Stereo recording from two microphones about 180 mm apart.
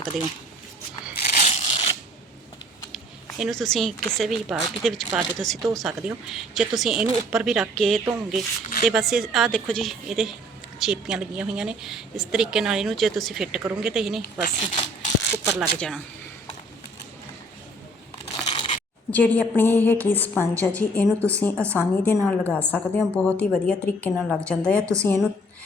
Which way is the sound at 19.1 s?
10° left (ahead or behind).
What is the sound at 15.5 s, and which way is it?
A woman's voice, centre (ahead or behind).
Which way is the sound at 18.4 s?
25° left (ahead or behind).